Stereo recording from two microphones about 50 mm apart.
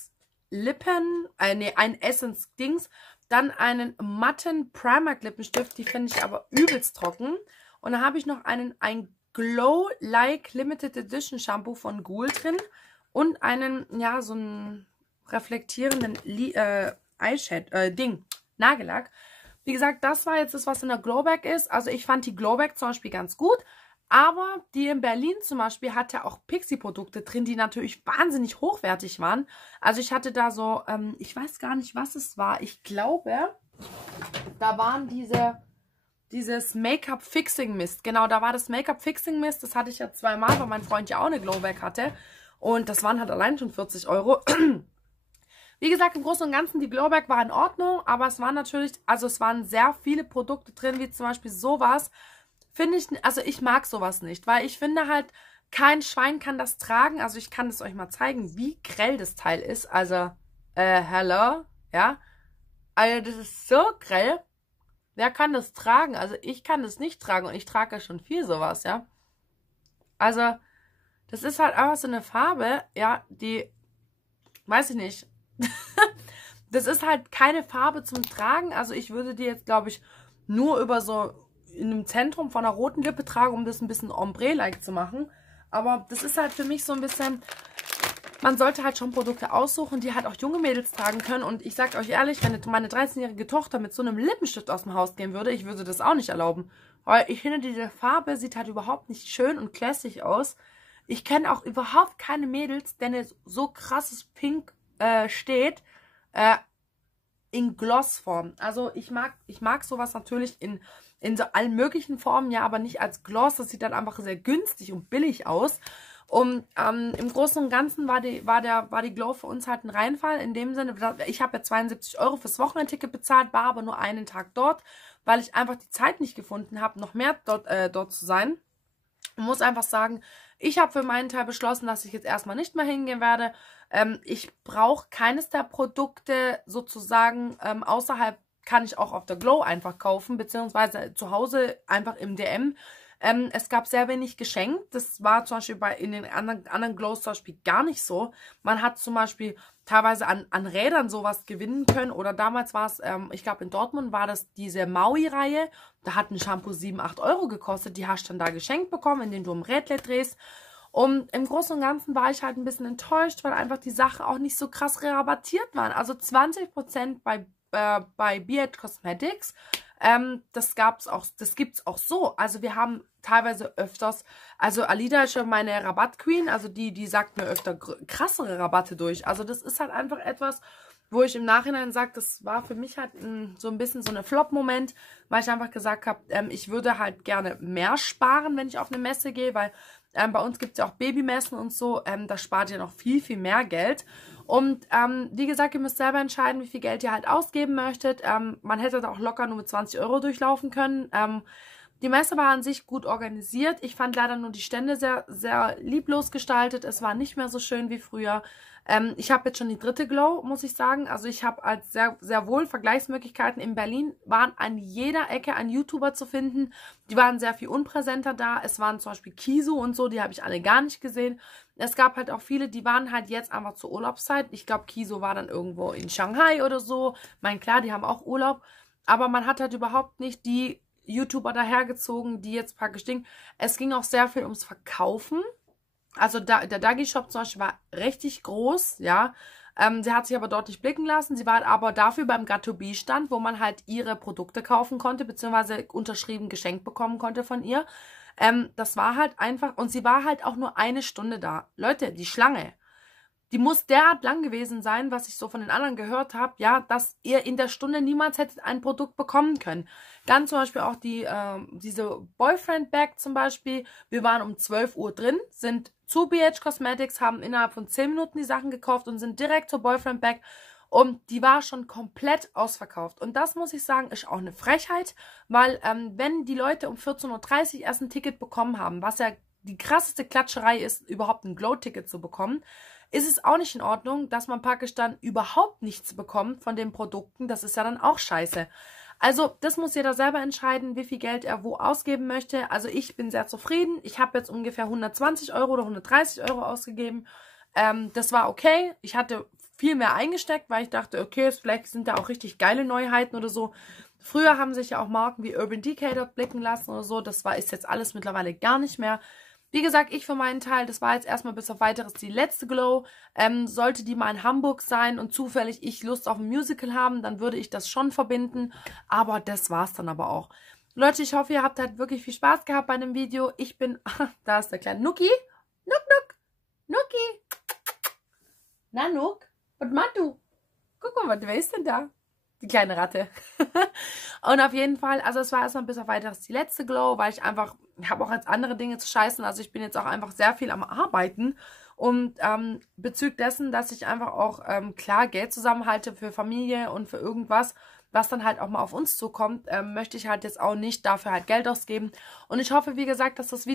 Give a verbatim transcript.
Lippen, äh, nee, ein Essence-Dings. Dann einen matten Primark-Lippenstift, die finde ich aber übelst trocken. Und dann habe ich noch einen ein Glow Like Limited Edition Shampoo von Ghoul drin. Und einen, ja, so einen reflektierenden äh, Eyeshadow, äh, Ding, Nagellack. Wie gesagt, das war jetzt das, was in der Glowback ist. Also ich fand die Glowback zum Beispiel ganz gut. Aber die in Berlin zum Beispiel hatte auch Pixi-Produkte drin, die natürlich wahnsinnig hochwertig waren. Also ich hatte da so, ähm, ich weiß gar nicht, was es war. Ich glaube, da waren diese, dieses Make-up-Fixing-Mist. Genau, da war das Make-up-Fixing-Mist. Das hatte ich ja zweimal, weil mein Freund ja auch eine Glowback hatte. Und das waren halt allein schon vierzig Euro. Wie gesagt, im Großen und Ganzen, die Glowback war in Ordnung. Aber es waren natürlich, also es waren sehr viele Produkte drin, wie zum Beispiel sowas. Finde ich, also ich mag sowas nicht, weil ich finde halt, kein Schwein kann das tragen. Also ich kann es euch mal zeigen, wie grell das Teil ist. Also, äh, hello, ja. Also das ist so grell. Wer kann das tragen? Also ich kann das nicht tragen und ich trage ja schon viel sowas, ja. Also, das ist halt einfach so eine Farbe, ja, die, weiß ich nicht. Das ist halt keine Farbe zum Tragen. Also ich würde die jetzt, glaube ich, nur über so in einem Zentrum von einer roten Lippe tragen, um das ein bisschen Ombre-like zu machen. Aber das ist halt für mich so ein bisschen, man sollte halt schon Produkte aussuchen, die halt auch junge Mädels tragen können. Und ich sag euch ehrlich, wenn meine dreizehnjährige Tochter mit so einem Lippenstift aus dem Haus gehen würde, ich würde das auch nicht erlauben. Weil ich finde, diese Farbe sieht halt überhaupt nicht schön und classy aus. Ich kenne auch überhaupt keine Mädels, denen so krasses Pink äh, steht, äh, in Glossform. Also ich mag, ich mag sowas natürlich in In so allen möglichen Formen, ja, aber nicht als Gloss. Das sieht dann einfach sehr günstig und billig aus. Und ähm, im Großen und Ganzen war die, war, der, war die Glow für uns halt ein Reinfall. In dem Sinne, ich habe ja zweiundsiebzig Euro fürs Wochenendticket bezahlt, war aber nur einen Tag dort, weil ich einfach die Zeit nicht gefunden habe, noch mehr dort, äh, dort zu sein. Ich muss einfach sagen, ich habe für meinen Teil beschlossen, dass ich jetzt erstmal nicht mehr hingehen werde. Ähm, ich brauche keines der Produkte sozusagen ähm, außerhalb, kann ich auch auf der Glow einfach kaufen, beziehungsweise zu Hause einfach im D M. Ähm, es gab sehr wenig geschenkt. Das war zum Beispiel bei in den anderen, anderen Glows zum Beispiel gar nicht so. Man hat zum Beispiel teilweise an, an Rädern sowas gewinnen können. Oder damals war es, ähm, ich glaube in Dortmund war das diese Maui-Reihe. Da hat ein Shampoo sieben, acht Euro gekostet. Die hast du dann da geschenkt bekommen, indem du ein Rädle drehst. Und im Großen und Ganzen war ich halt ein bisschen enttäuscht, weil einfach die Sachen auch nicht so krass rabattiert waren. Also zwanzig Prozent bei Äh, bei B H Cosmetics. Ähm, das gab's auch, das gibt's auch so. Also wir haben teilweise öfters, also Alida ist schon meine Rabattqueen, also die, die sagt mir öfter krassere Rabatte durch. Also das ist halt einfach etwas, wo ich im Nachhinein sage, das war für mich halt mh, so ein bisschen so eine Flop-Moment, weil ich einfach gesagt habe, ähm, ich würde halt gerne mehr sparen, wenn ich auf eine Messe gehe, weil ähm, bei uns gibt es ja auch Babymessen und so, ähm, da spart ihr noch viel, viel mehr Geld. Und ähm, wie gesagt, ihr müsst selber entscheiden, wie viel Geld ihr halt ausgeben möchtet. Ähm, man hätte da auch locker nur mit zwanzig Euro durchlaufen können. Ähm, die Messe war an sich gut organisiert. Ich fand leider nur die Stände sehr, sehr lieblos gestaltet. Es war nicht mehr so schön wie früher. Ähm, ich habe jetzt schon die dritte Glow, muss ich sagen. Also ich habe als sehr, sehr wohl Vergleichsmöglichkeiten. In Berlin waren an jeder Ecke ein YouTuber zu finden. Die waren sehr viel unpräsenter da. Es waren zum Beispiel Kiso und so, die habe ich alle gar nicht gesehen. Es gab halt auch viele, die waren halt jetzt einfach zur Urlaubszeit. Ich glaube, Kiso war dann irgendwo in Shanghai oder so. Ich meine, klar, die haben auch Urlaub. Aber man hat halt überhaupt nicht die YouTuber dahergezogen, die jetzt praktisch Ding. Es ging auch sehr viel ums Verkaufen. Also da, der Dagi Shop zum Beispiel war richtig groß, ja. Ähm, sie hat sich aber dort nicht blicken lassen. Sie war aber dafür beim Gatto-B-Stand, wo man halt ihre Produkte kaufen konnte, beziehungsweise unterschrieben geschenkt bekommen konnte von ihr. Ähm, das war halt einfach, und sie war halt auch nur eine Stunde da. Leute, die Schlange, die muss derart lang gewesen sein, was ich so von den anderen gehört habe, ja, dass ihr in der Stunde niemals hättet ein Produkt bekommen können. Dann zum Beispiel auch die, äh, diese Boyfriend-Bag zum Beispiel. Wir waren um zwölf Uhr drin, sind zu B H Cosmetics, haben innerhalb von zehn Minuten die Sachen gekauft und sind direkt zur Boyfriend-Bag. Und die war schon komplett ausverkauft. Und das, muss ich sagen, ist auch eine Frechheit, weil ähm, wenn die Leute um vierzehn Uhr dreißig erst ein Ticket bekommen haben, was ja die krasseste Klatscherei ist, überhaupt ein Glow-Ticket zu bekommen, ist es auch nicht in Ordnung, dass man praktisch dann überhaupt nichts bekommt von den Produkten. Das ist ja dann auch scheiße. Also das muss jeder selber entscheiden, wie viel Geld er wo ausgeben möchte. Also ich bin sehr zufrieden. Ich habe jetzt ungefähr hundertzwanzig Euro oder hundertdreißig Euro ausgegeben. Ähm, das war okay. Ich hatte viel mehr eingesteckt, weil ich dachte, okay, vielleicht sind da auch richtig geile Neuheiten oder so. Früher haben sich ja auch Marken wie Urban Decay dort blicken lassen oder so. Das war ist jetzt alles mittlerweile gar nicht mehr. Wie gesagt, ich für meinen Teil, das war jetzt erstmal bis auf weiteres die letzte Glow. Ähm, sollte die mal in Hamburg sein und zufällig ich Lust auf ein Musical haben, dann würde ich das schon verbinden. Aber das war's dann aber auch. Leute, ich hoffe, ihr habt halt wirklich viel Spaß gehabt bei dem Video. Ich bin, da ist der kleine Nuki. Nuck, Nuck. Nuki. Na, Nuck, was machst du? Guck mal, wer ist denn da? Die kleine Ratte. Und auf jeden Fall, also es war erstmal bis auf weiteres die letzte Glow, weil ich einfach, ich habe auch jetzt andere Dinge zu scheißen, also ich bin jetzt auch einfach sehr viel am Arbeiten und ähm, bezüglich dessen, dass ich einfach auch ähm, klar Geld zusammenhalte für Familie und für irgendwas, was dann halt auch mal auf uns zukommt, ähm, möchte ich halt jetzt auch nicht dafür halt Geld ausgeben. Und ich hoffe, wie gesagt, dass das Video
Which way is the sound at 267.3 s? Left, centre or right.
Right.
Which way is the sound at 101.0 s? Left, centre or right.
Centre.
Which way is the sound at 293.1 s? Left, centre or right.
Left.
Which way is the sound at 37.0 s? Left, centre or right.
Centre.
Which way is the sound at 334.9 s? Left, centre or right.
Centre.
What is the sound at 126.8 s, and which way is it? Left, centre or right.
Speech, centre.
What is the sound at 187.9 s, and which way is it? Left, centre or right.
Speech, centre.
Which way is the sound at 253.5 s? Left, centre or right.
Centre.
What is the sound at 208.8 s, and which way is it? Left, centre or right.
Speech, centre.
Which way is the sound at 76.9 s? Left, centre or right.
Left.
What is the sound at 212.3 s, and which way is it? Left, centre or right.
A woman's voice, left.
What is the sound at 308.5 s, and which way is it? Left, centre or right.
Speech, left.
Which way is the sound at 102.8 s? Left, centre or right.
Centre.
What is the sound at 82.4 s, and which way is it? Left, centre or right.
Speech, left.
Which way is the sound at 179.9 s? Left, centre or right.
Right.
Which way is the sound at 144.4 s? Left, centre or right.
Centre.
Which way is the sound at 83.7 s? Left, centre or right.
Centre.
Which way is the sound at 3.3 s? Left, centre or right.
Centre.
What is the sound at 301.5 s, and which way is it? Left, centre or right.
Speech, left.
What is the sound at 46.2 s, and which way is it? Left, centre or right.
Speech, centre.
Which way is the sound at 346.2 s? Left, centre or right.
Left.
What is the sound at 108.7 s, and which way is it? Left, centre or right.
Speech, right.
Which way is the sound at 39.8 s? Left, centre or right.
Right.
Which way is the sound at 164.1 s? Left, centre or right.
Centre.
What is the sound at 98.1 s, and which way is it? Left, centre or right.
Speech, centre.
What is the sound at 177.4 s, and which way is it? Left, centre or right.
Speech, centre.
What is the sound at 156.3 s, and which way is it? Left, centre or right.
Speech, centre.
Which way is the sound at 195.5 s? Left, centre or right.
Centre.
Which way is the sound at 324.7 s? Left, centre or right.
Left.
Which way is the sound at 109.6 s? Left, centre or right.
Centre.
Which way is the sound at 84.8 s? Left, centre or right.
Right.